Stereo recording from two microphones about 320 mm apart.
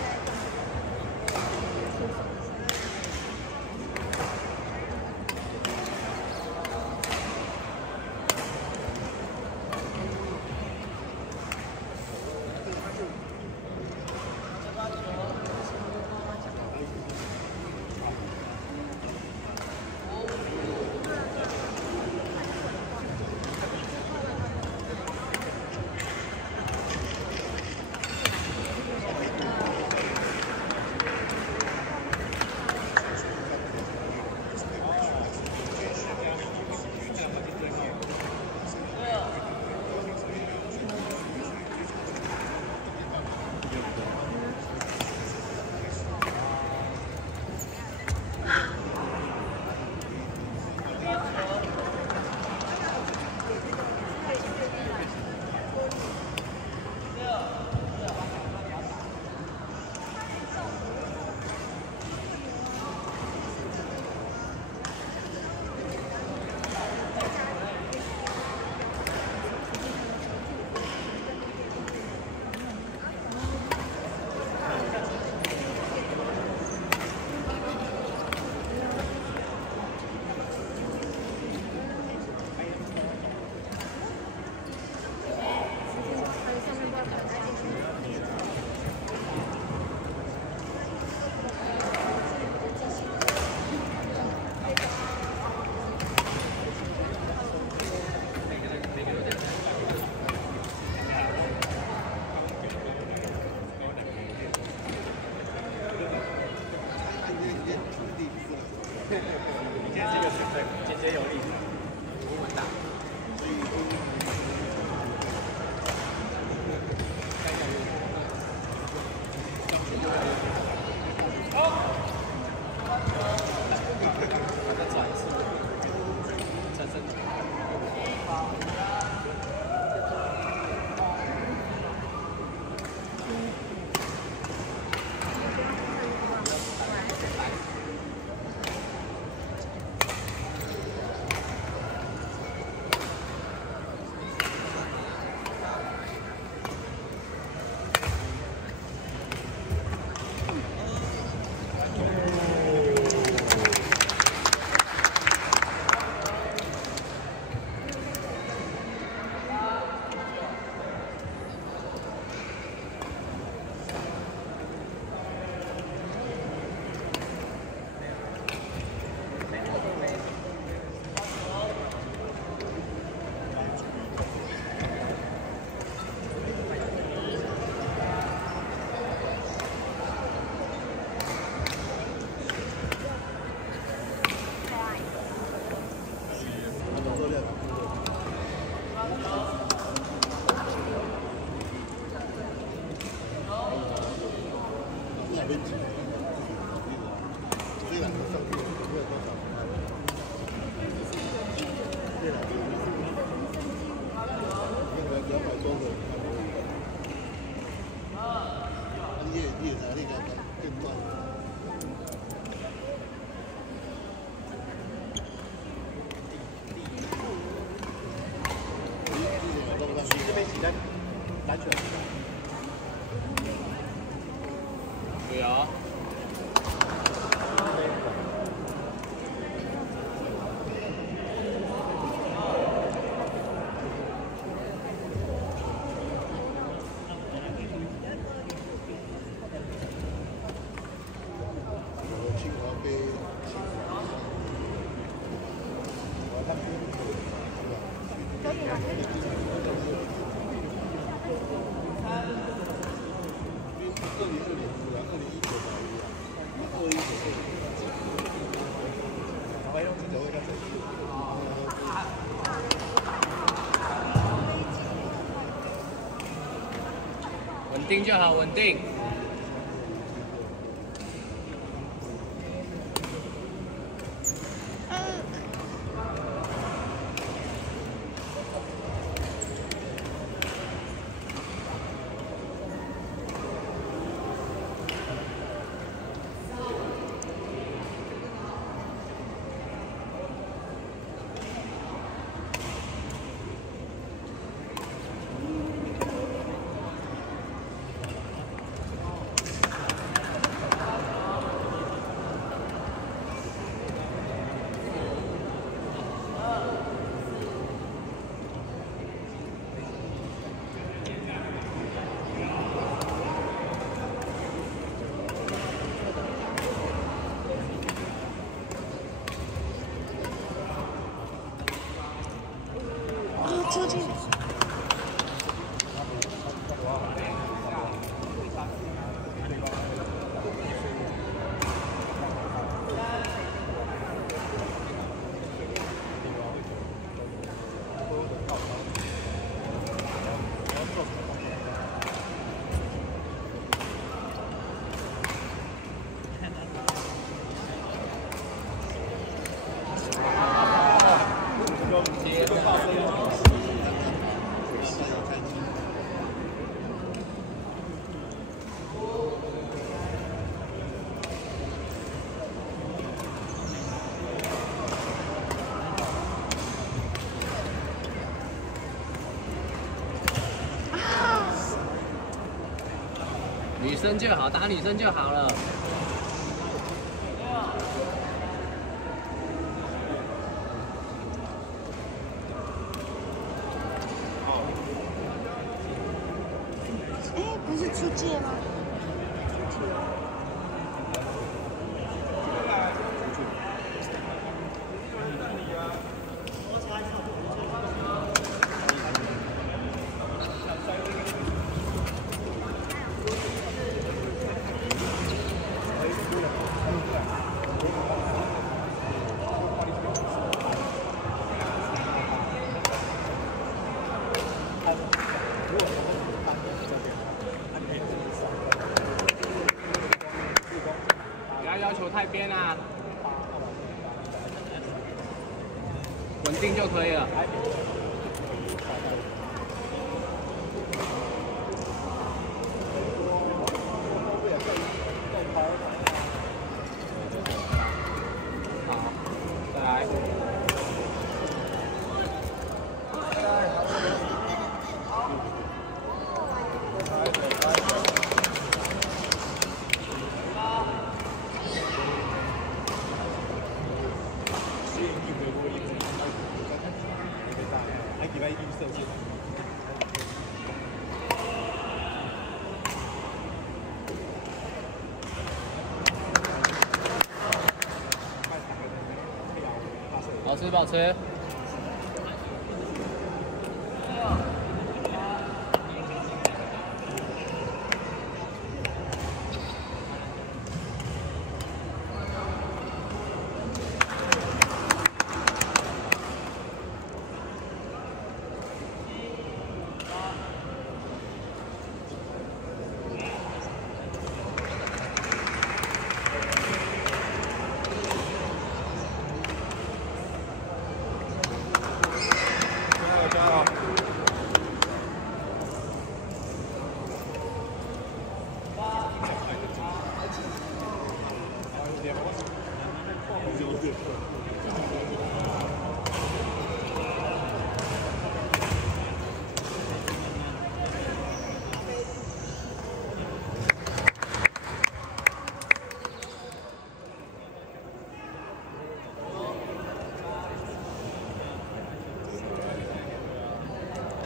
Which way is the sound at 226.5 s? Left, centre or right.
Right.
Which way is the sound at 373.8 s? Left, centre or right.
Right.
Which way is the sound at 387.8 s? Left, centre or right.
Centre.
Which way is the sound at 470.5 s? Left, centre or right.
Right.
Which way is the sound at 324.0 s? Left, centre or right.
Right.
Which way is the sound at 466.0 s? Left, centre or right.
Right.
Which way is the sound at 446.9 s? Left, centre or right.
Right.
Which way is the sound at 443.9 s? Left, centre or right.
Centre.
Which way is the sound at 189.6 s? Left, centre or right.
Right.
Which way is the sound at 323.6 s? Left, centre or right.
Centre.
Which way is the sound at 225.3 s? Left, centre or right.
Right.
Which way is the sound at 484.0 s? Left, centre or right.
Right.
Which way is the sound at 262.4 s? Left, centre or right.
Right.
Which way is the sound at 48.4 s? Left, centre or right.
Centre.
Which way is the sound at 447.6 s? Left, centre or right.
Right.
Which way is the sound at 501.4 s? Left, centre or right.
Right.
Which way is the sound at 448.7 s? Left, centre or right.
Right.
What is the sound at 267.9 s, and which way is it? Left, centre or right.
A man's voice, right.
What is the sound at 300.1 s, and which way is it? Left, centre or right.
Run, right.